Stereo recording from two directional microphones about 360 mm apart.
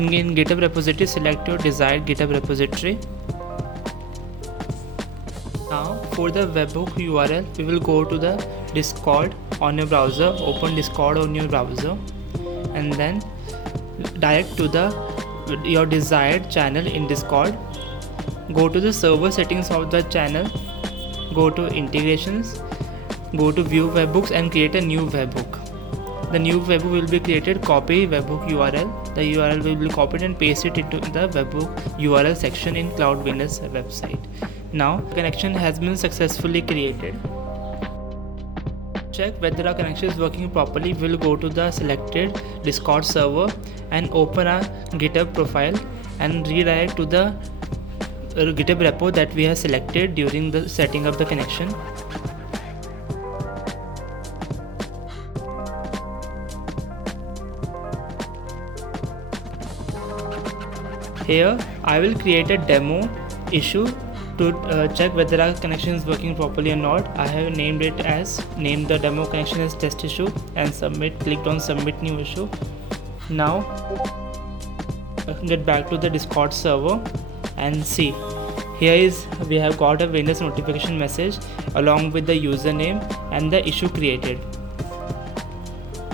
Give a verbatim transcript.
In GitHub repository, select your desired GitHub repository. Now for the webhook U R L, we will go to the Discord on your browser. Open Discord on your browser and then direct to the your desired channel in Discord. Go to the server settings of the channel, go to integrations, go to view webhooks and create a new webhook. The new webhook will be created. Copy webhook U R L. The U R L will be copied and pasted into the webhook U R L section in CloudBusiness website. Now connection has been successfully created. Check whether our connection is working properly. We will go to the selected Discord server and open our GitHub profile and redirect to the GitHub repo that we have selected during the setting up the connection. Here I will create a demo issue to uh, check whether our connection is working properly or not. I have named it as named the demo connection as test issue and submit clicked on submit new issue. Now get back to the Discord server and see, here is we have got a Windows notification message along with the username and the issue created.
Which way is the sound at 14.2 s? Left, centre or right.
Right.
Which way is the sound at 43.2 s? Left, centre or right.
Right.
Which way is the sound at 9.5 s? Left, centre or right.
Centre.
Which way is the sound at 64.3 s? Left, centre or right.
Right.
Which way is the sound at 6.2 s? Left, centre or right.
Right.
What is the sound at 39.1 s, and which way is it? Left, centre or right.
A man's voice, right.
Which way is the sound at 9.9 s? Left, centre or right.
Right.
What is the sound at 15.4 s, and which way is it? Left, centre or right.
Speech, right.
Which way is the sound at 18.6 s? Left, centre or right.
Right.